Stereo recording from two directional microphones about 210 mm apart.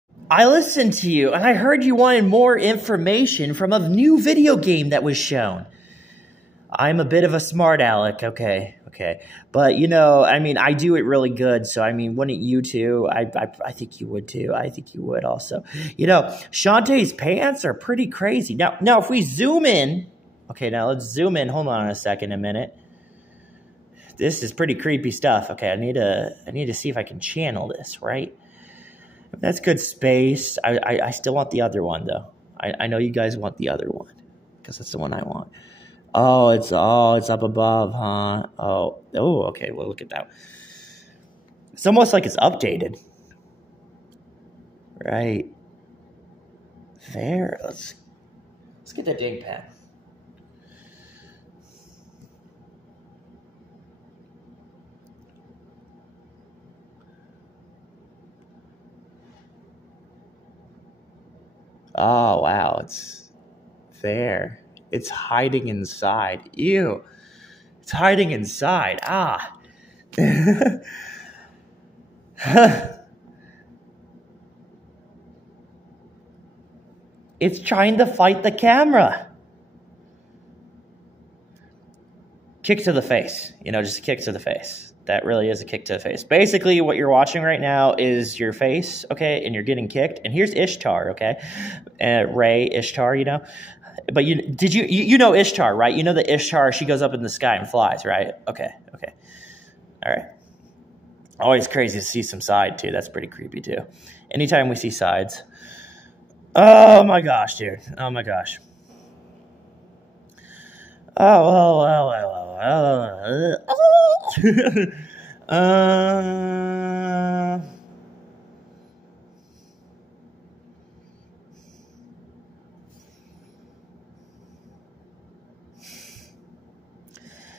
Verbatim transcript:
I listened to you, and I heard you wanted more information from a new video game that was shown. I'm a bit of a smart aleck, okay, okay. But, you know, I mean, I do it really good, so, I mean, wouldn't you too? I, I, I think you would too. I think you would also. You know, Shantae's pants are pretty crazy. Now, now, if we zoom in, okay, now let's zoom in. Hold on a second, a minute. This is pretty creepy stuff. Okay, I need to, I need to see if I can channel this, right? That's good space. I, I, I still want the other one, though. I, I know you guys want the other one because that's the one I want. Oh, it's oh, it's up above, huh? Oh, oh, okay. Well, look at that. It's almost like it's updated, right? There. Let's let's get that dang pen. Oh wow, it's there. It's hiding inside. Ew. It's hiding inside. Ah. It's trying to fight the camera. Kick to the face. You know, just a kick to the face. That really is a kick to the face. Basically, what you're watching right now is your face, okay, and you're getting kicked. And here's Ishtar, okay? Uh, Ray, Ishtar, you know? But you did you, you you know Ishtar, right? You know that Ishtar, she goes up in the sky and flies, right? Okay, okay. All right. Always crazy to see some side, too. That's pretty creepy, too. Anytime we see sides. Oh, my gosh, dude. Oh, my gosh. Oh, well, well, well, well. Oh. uh...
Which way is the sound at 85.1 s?
5° right (ahead or behind).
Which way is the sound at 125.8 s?
Centre (ahead or behind).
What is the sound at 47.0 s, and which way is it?
Speech, centre (ahead or behind).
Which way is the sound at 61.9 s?
15° left (ahead or behind).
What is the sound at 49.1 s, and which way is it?
Speech, 25° right (ahead or behind).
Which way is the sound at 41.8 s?
5° right (ahead or behind).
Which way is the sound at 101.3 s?
10° right (ahead or behind).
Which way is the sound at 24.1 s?
5° right (ahead or behind).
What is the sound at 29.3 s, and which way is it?
Speech, 5° right (ahead or behind).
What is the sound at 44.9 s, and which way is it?
Speech, centre (ahead or behind).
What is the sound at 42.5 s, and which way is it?
Speech, centre (ahead or behind).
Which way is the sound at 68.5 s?
5° right (ahead or behind).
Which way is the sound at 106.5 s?
5° right (ahead or behind).